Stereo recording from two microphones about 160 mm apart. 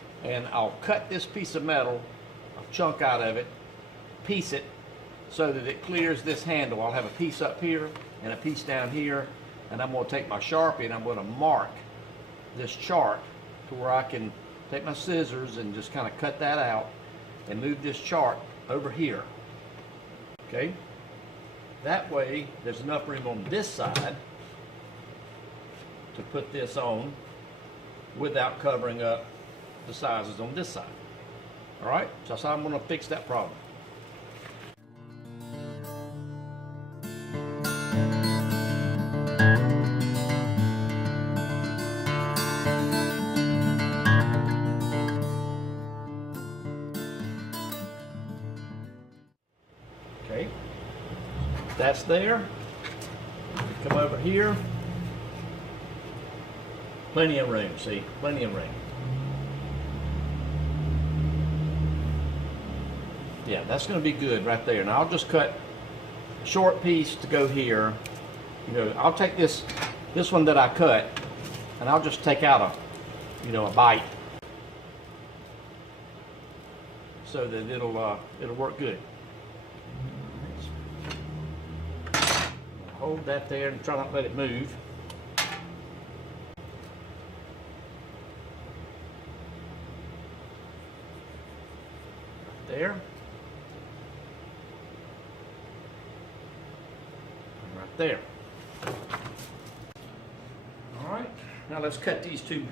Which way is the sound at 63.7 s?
30° right (ahead or behind).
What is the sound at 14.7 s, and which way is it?
Speech, 25° right (ahead or behind).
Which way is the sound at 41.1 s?
Centre (ahead or behind).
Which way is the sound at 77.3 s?
25° right (ahead or behind).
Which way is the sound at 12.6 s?
25° right (ahead or behind).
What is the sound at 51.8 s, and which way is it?
Music, 35° right (ahead or behind).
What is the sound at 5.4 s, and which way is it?
Speech, 30° right (ahead or behind).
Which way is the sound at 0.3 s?
30° right (ahead or behind).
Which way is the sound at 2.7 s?
25° right (ahead or behind).